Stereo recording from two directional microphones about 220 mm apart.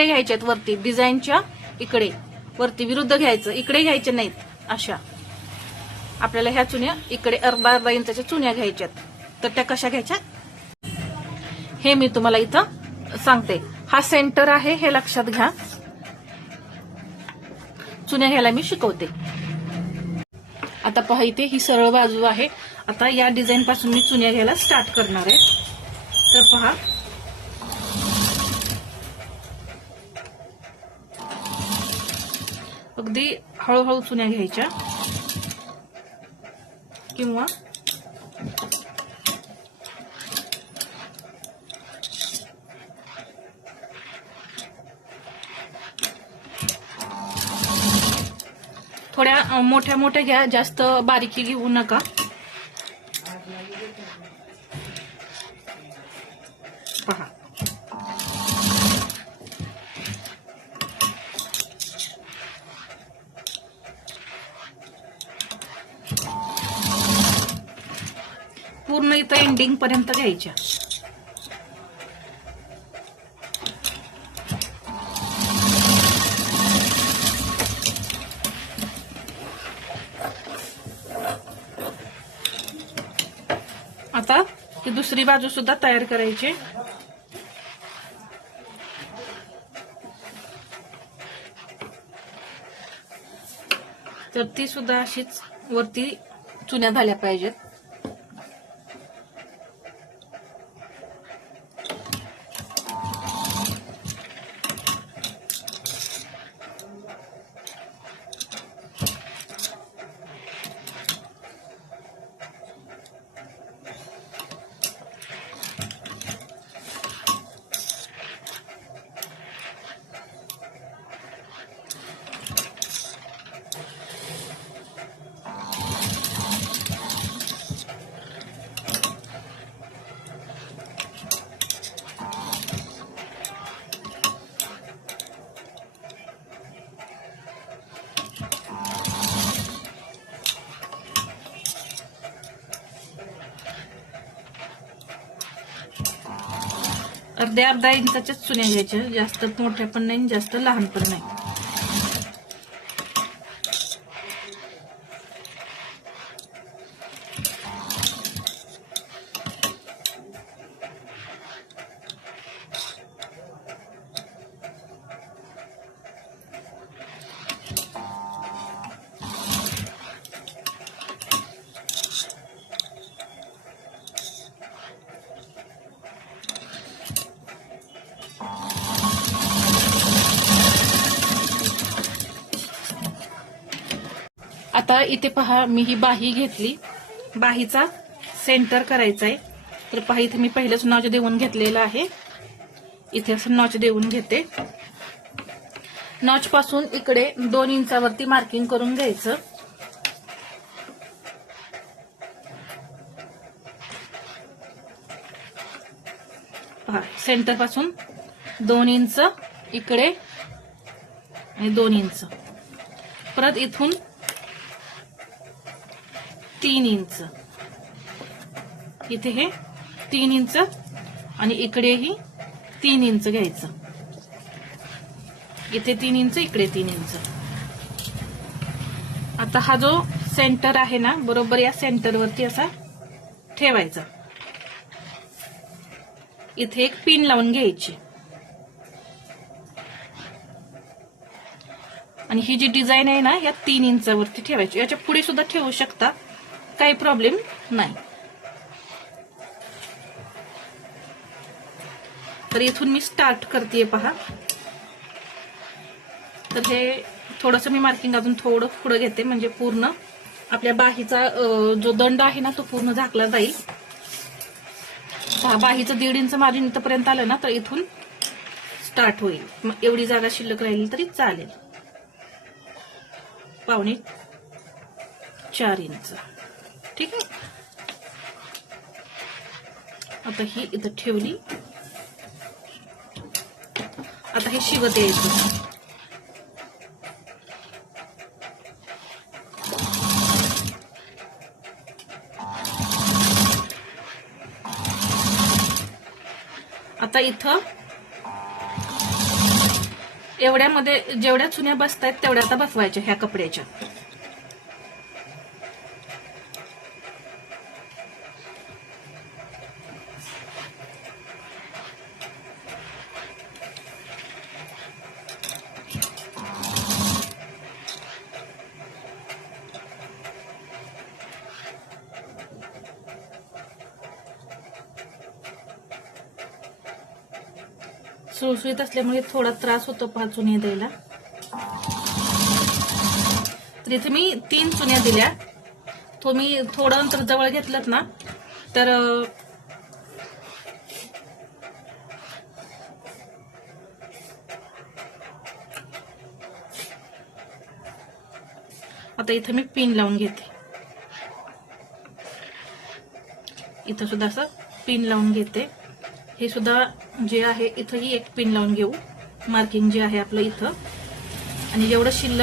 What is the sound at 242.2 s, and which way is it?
Speech, 35° right (ahead or behind).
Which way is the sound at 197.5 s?
5° left (ahead or behind).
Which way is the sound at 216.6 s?
25° right (ahead or behind).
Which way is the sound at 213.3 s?
35° right (ahead or behind).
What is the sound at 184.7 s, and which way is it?
A woman's voice, 30° right (ahead or behind).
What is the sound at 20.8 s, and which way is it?
A woman's voice, 30° right (ahead or behind).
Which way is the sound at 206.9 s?
30° right (ahead or behind).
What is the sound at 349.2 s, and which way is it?
A woman's voice, 30° right (ahead or behind).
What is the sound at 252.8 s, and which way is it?
Speech, 40° right (ahead or behind).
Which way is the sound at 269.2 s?
40° right (ahead or behind).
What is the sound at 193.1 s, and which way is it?
Speech, 25° right (ahead or behind).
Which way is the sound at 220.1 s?
35° right (ahead or behind).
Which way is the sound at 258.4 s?
40° right (ahead or behind).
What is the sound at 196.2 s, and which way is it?
A woman's voice, 30° right (ahead or behind).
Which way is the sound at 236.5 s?
35° right (ahead or behind).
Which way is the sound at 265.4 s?
30° right (ahead or behind).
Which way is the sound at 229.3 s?
25° right (ahead or behind).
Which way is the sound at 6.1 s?
Centre (ahead or behind).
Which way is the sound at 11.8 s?
Centre (ahead or behind).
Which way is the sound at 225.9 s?
35° right (ahead or behind).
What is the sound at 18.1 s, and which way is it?
A woman's voice, 5° right (ahead or behind).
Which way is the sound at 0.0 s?
Centre (ahead or behind).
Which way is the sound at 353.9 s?
35° right (ahead or behind).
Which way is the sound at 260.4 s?
35° right (ahead or behind).